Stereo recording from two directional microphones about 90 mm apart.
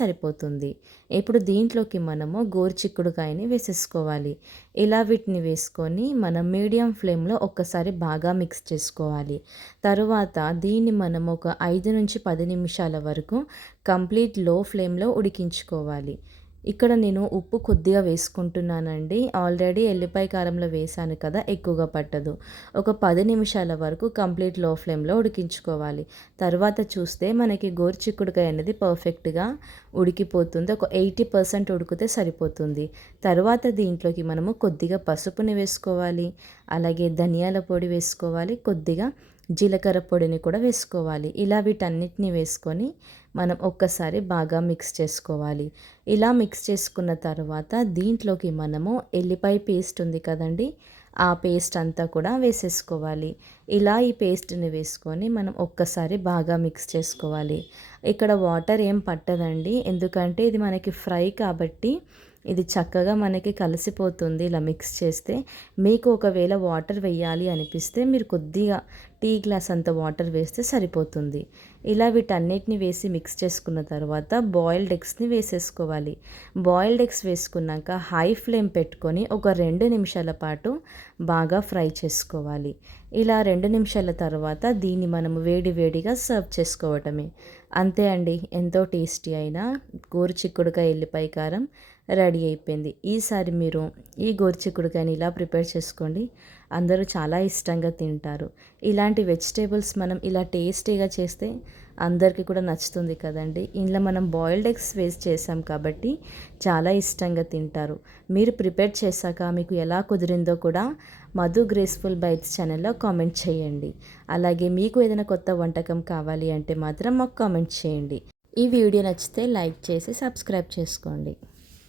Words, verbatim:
సరిపోతుంది. ఇప్పుడు దీంట్లోకి మనము గోరుచిక్కుడుకాయని వేసేసుకోవాలి. ఇలా వీటిని వేసుకొని మనం మీడియం ఫ్లేమ్లో ఒక్కసారి బాగా మిక్స్ చేసుకోవాలి. తరువాత దీన్ని మనం ఒక ఐదు నుంచి పది నిమిషాల వరకు కంప్లీట్ లో ఫ్లేమ్లో ఉడికించుకోవాలి. ఇక్కడ నేను ఉప్పు కొద్దిగా వేసుకుంటున్నానండి. ఆల్రెడీ ఎల్లిపాయ కారంలో వేసాను కదా, ఎక్కువగా పట్టదు. ఒక పది నిమిషాల వరకు కంప్లీట్ లో ఫ్లేమ్లో ఉడికించుకోవాలి. తర్వాత చూస్తే మనకి గోరుచిక్కుడుకాయ అనేది పర్ఫెక్ట్గా ఉడికిపోతుంది. ఒక ఎయిటీ పర్సెంట్ ఉడికితే సరిపోతుంది. తర్వాత దీంట్లోకి మనము కొద్దిగా పసుపుని వేసుకోవాలి, అలాగే ధనియాల పొడి వేసుకోవాలి, కొద్దిగా జీలకర్ర పొడిని కూడా వేసుకోవాలి. ఇలా వీటన్నిటిని వేసుకొని మనం ఒక్కసారి బాగా మిక్స్ చేసుకోవాలి. ఇలా మిక్స్ చేసుకున్న తర్వాత దీంట్లోకి మనము ఎల్లిపాయ పేస్ట్ ఉంది కదండి, ఆ పేస్ట్ అంతా కూడా వేసేసుకోవాలి. ఇలా ఈ పేస్ట్ని వేసుకొని మనం ఒక్కసారి బాగా మిక్స్ చేసుకోవాలి. ఇక్కడ వాటర్ ఏం పట్టదండి, ఎందుకంటే ఇది మనకి ఫ్రై కాబట్టి ఇది చక్కగా మనకి కలిసిపోతుంది ఇలా మిక్స్ చేస్తే. మీకు ఒకవేళ వాటర్ వేయాలి అనిపిస్తే మీరు కొద్దిగా టీ గ్లాస్ అంత వాటర్ వేస్తే సరిపోతుంది. ఇలా వీటన్నిటిని వేసి మిక్స్ చేసుకున్న తర్వాత బాయిల్డ్ ఎగ్స్ని వేసేసుకోవాలి. బాయిల్డ్ ఎగ్స్ వేసుకున్నాక హై ఫ్లేమ్ పెట్టుకొని ఒక రెండు నిమిషాల పాటు బాగా ఫ్రై చేసుకోవాలి. ఇలా రెండు నిమిషాల తర్వాత దీన్ని మనము వేడి వేడిగా సర్వ్ చేసుకోవటమే. అంతే అండి, ఎంతో టేస్టీ అయిన గోరుచిక్కుడుకాయ ఎల్లిపాయ కారం రెడీ అయిపోయింది. ఈసారి మీరు ఈ గోరుచిక్కుడుకాయని ఇలా ప్రిపేర్ చేసుకోండి, అందరూ చాలా ఇష్టంగా తింటారు. ఇలాంటి వెజిటేబుల్స్ మనం ఇలా టేస్టీగా చేస్తే అందరికీ కూడా నచ్చుతుంది కదండి. ఇంట్లో మనం బాయిల్డ్ ఎగ్స్ వేసి చేసాం కాబట్టి చాలా ఇష్టంగా తింటారు. మీరు ప్రిపేర్ చేశాక మీకు ఎలా కుదిరిందో కూడా మధు గ్రేస్ఫుల్ బైట్స్ ఛానల్లో కామెంట్ చేయండి. అలాగే మీకు ఏదైనా కొత్త వంటకం కావాలి అంటే మాత్రం మాకు కామెంట్ చేయండి. ఈ వీడియో నచ్చితే లైక్ చేసి సబ్స్క్రైబ్ చేసుకోండి.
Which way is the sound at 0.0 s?
35° right (ahead or behind).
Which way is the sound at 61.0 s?
30° right (ahead or behind).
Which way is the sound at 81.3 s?
30° right (ahead or behind).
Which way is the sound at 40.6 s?
40° right (ahead or behind).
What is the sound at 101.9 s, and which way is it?
A woman's voice, 35° right (ahead or behind).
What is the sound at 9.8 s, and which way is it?
A woman's voice, 35° right (ahead or behind).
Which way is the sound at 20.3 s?
35° right (ahead or behind).